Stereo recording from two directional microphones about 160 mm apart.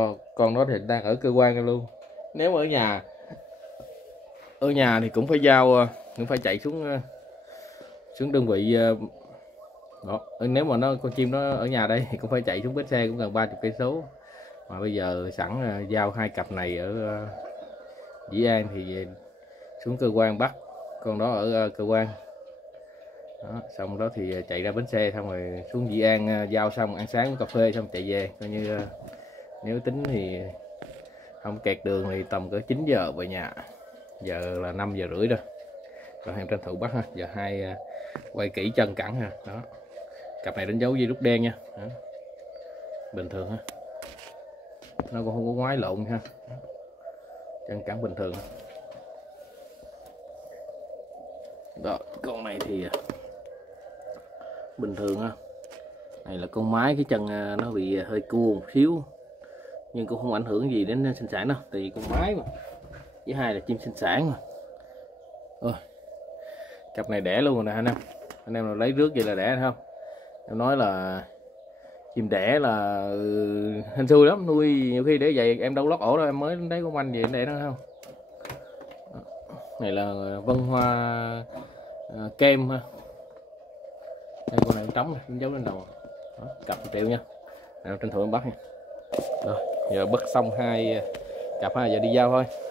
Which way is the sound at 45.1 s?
15° left (ahead or behind).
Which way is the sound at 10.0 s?
20° left (ahead or behind).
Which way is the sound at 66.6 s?
5° right (ahead or behind).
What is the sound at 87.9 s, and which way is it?
A man's voice, 15° right (ahead or behind).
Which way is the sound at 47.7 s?
20° left (ahead or behind).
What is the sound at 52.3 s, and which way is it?
Speech, 10° right (ahead or behind).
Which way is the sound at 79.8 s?
30° left (ahead or behind).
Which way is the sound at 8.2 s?
20° left (ahead or behind).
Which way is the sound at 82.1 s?
30° left (ahead or behind).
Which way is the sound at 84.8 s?
35° left (ahead or behind).